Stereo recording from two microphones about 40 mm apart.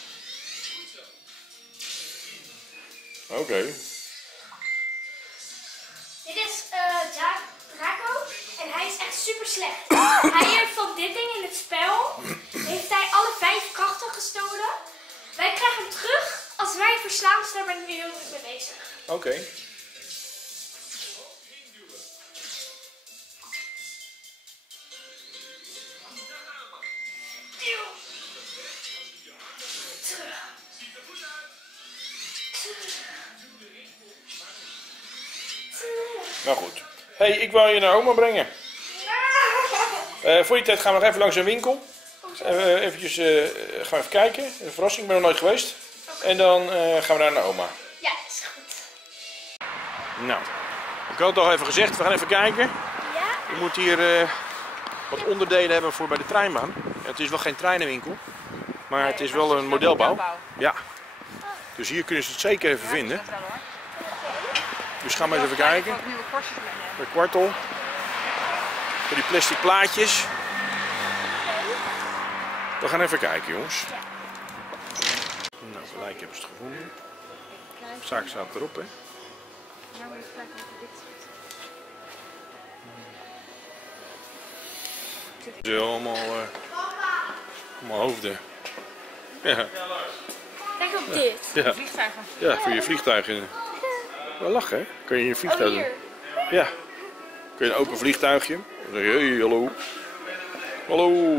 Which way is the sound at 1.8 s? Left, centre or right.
Centre.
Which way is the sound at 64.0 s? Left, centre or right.
Centre.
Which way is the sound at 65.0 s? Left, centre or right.
Centre.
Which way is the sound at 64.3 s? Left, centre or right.
Centre.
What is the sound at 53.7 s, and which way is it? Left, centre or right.
Speech, centre.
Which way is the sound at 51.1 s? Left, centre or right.
Centre.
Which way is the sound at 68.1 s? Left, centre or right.
Centre.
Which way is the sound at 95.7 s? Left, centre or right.
Centre.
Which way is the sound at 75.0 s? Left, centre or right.
Centre.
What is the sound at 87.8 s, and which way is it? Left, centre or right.
Speech, centre.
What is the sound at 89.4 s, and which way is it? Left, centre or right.
A man's voice, centre.